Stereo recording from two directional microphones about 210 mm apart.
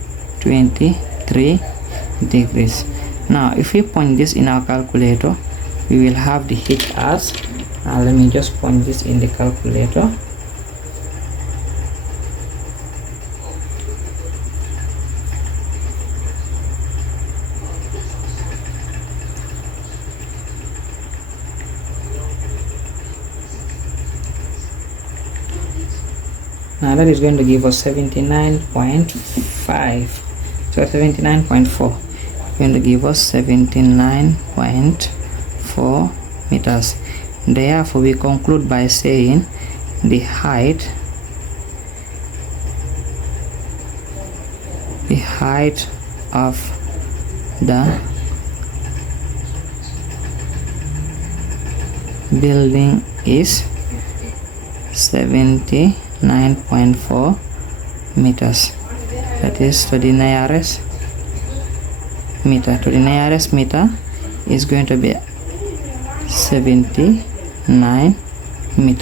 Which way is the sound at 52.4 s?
40° right (ahead or behind).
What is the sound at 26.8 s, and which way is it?
Speech, 35° right (ahead or behind).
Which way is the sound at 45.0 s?
40° right (ahead or behind).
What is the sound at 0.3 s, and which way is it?
Speech, 40° right (ahead or behind).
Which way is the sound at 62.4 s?
35° right (ahead or behind).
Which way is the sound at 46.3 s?
40° right (ahead or behind).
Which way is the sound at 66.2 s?
35° right (ahead or behind).